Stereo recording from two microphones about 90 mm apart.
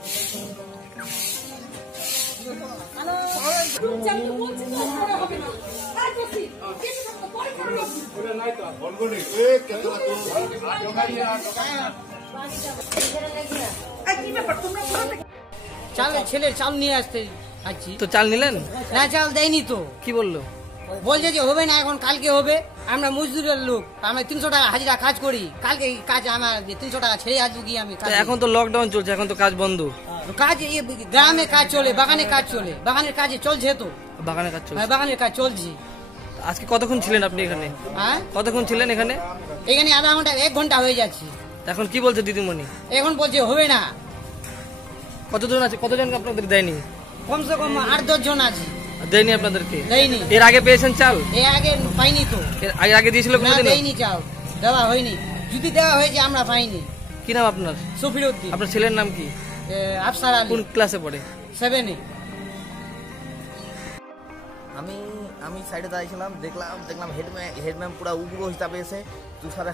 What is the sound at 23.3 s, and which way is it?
Speech, 65° right (ahead or behind).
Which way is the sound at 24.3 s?
Centre (ahead or behind).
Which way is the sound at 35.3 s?
Centre (ahead or behind).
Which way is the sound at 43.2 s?
75° right (ahead or behind).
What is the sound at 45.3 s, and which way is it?
Speech, 10° left (ahead or behind).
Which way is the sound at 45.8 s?
25° left (ahead or behind).